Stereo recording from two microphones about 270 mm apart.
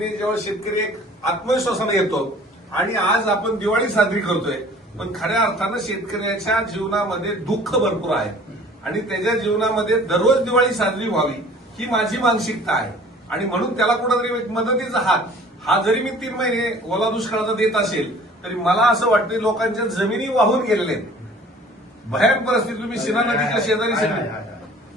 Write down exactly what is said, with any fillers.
जेव्हा शेतकरी एक आत्मविश्वासाने येतो आणि आज आपण दिवाळी साजरी करतोय, पण खऱ्या अर्थानं शेतकऱ्याच्या जीवनामध्ये दुःख भरपूर आहे आणि त्याच्या जीवनामध्ये दररोज दिवाळी साजरी व्हावी ही माझी मानसिकता आहे. आणि म्हणून त्याला कुठेतरी मदतीचा हात हा जरी मी तीन महिने ओला दुष्काळाचा देत असेल तरी मला असं वाटतं लोकांच्या जमिनी वाहून गेलेल्या आहेत. भयानक परिस्थिती. तुम्ही शिना नदीच्या शेजारी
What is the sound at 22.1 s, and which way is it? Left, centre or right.
A man's voice, centre.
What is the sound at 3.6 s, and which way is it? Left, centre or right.
A man's voice, centre.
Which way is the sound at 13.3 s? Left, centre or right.
Centre.